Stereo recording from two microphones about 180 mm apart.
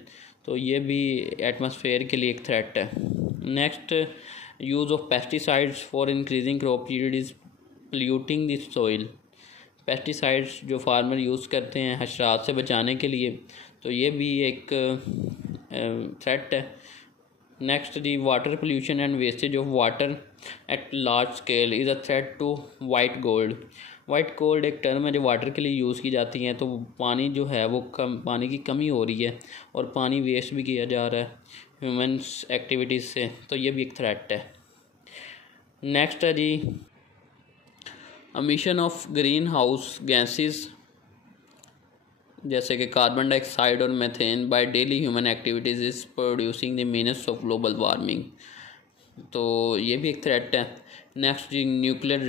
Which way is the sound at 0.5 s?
40° left (ahead or behind).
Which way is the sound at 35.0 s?
40° left (ahead or behind).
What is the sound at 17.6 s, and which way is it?
Speech, 35° left (ahead or behind).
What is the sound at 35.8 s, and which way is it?
Speech, 40° left (ahead or behind).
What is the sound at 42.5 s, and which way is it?
Speech, 35° left (ahead or behind).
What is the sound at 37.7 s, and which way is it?
Speech, 35° left (ahead or behind).